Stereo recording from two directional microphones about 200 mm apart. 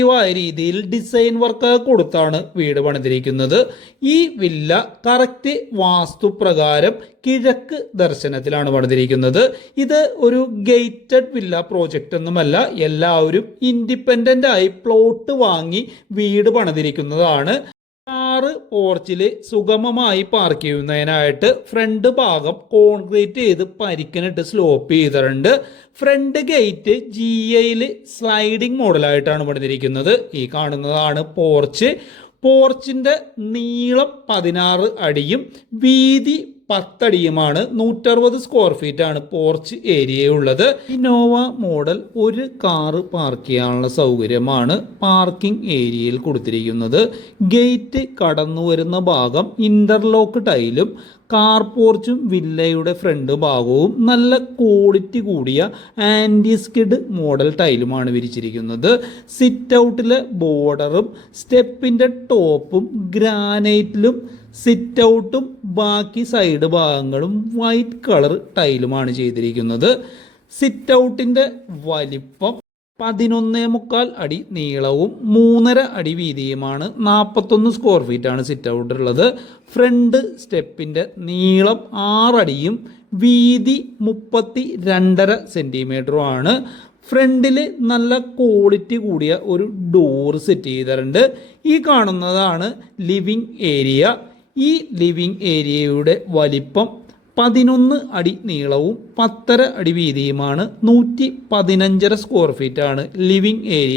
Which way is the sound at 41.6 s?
20° left (ahead or behind).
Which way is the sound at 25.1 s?
60° left (ahead or behind).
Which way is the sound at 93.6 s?
25° left (ahead or behind).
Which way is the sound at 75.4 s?
35° left (ahead or behind).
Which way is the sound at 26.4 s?
30° left (ahead or behind).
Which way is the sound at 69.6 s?
55° left (ahead or behind).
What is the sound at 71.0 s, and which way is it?
Speech, 25° left (ahead or behind).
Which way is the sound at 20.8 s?
35° left (ahead or behind).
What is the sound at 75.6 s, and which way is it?
Speech, 25° left (ahead or behind).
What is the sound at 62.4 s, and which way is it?
Speech, 20° left (ahead or behind).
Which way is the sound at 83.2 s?
20° left (ahead or behind).